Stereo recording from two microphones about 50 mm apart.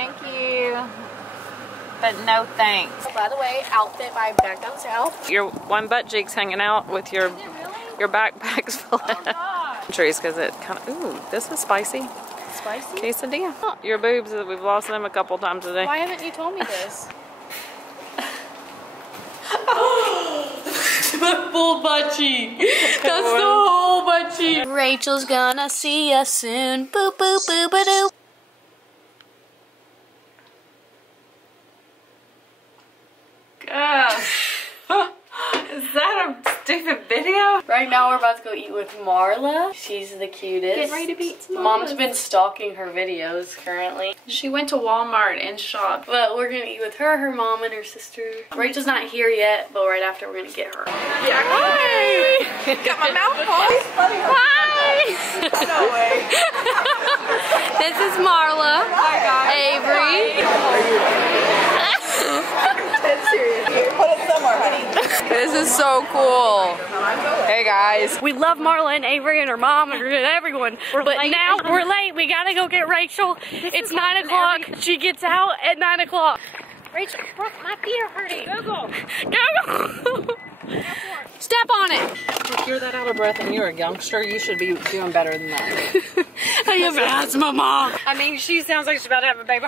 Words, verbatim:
Thank you, but no thanks. By the way, outfit by Back Down South. Your one butt cheek's hanging out with your really? your backpack's full of countries because it kind of. Ooh, this is spicy. Spicy? Quesadilla. Oh, your boobs, we've lost them a couple times today. Why haven't you told me this? My full butt cheek. That's the whole butt cheek. Rachel's gonna see us soon. Boop boop boop ba doo. God. Is that a stupid video? Right now we're about to go eat with Marla. She's the cutest. Get ready to beat some Mom's been stalking her videos currently. She went to Walmart and shopped. But we're gonna eat with her, her mom, and her sister. Rachel's not here yet, but right after we're gonna get her. Yeah, hi! Got my mouth full. Hi! No way. This is Marla. Hi guys. Avery. That's serious. Put it somewhere, honey. This is so cool. Hey guys. We love Marla and Avery and her mom and everyone. We're but late. Now we're late. We gotta go get Rachel. This it's nine o'clock. She gets out at nine o'clock. Rachel, my feet are hurting. Google. Google. Step on it. If you're that out of breath and you're a youngster, you should be doing better than that. I have asthma, Mom. I mean, she sounds like she's about to have a baby.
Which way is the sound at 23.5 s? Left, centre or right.
Centre.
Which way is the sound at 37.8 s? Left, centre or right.
Centre.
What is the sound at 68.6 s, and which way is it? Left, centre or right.
A woman's voice, centre.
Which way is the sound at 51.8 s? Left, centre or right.
Left.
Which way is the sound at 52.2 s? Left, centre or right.
Right.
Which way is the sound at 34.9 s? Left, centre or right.
Left.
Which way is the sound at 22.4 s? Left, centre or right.
Centre.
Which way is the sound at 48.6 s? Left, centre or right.
Centre.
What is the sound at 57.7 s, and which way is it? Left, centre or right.
Speech, centre.